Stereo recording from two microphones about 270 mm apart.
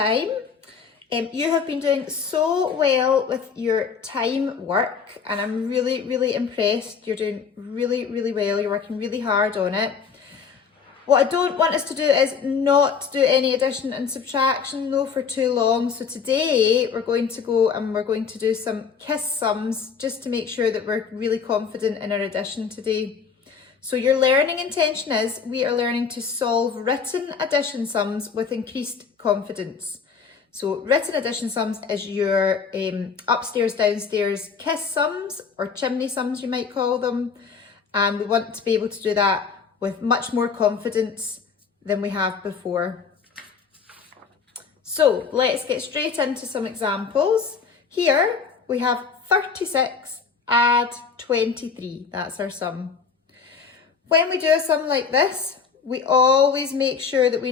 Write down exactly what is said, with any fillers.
time. Um, you have been doing so well with your time work, and I'm really, really impressed. You're doing really, really well. You're working really hard on it. What I don't want us to do is not do any addition and subtraction though for too long. So today we're going to go and we're going to do some kiss sums just to make sure that we're really confident in our addition today. So your learning intention is we are learning to solve written addition sums with increased confidence. So written addition sums is your um, upstairs, downstairs kiss sums, or chimney sums you might call them. And we want to be able to do that with much more confidence than we have before. So let's get straight into some examples. Here we have thirty-six add twenty-three, that's our sum. When we do a sum like this, we always make sure that we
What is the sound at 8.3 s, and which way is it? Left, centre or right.
Speech, centre.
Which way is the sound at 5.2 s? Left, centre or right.
Centre.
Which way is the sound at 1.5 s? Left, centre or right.
Centre.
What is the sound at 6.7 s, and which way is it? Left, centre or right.
A woman's voice, centre.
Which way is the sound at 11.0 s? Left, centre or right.
Centre.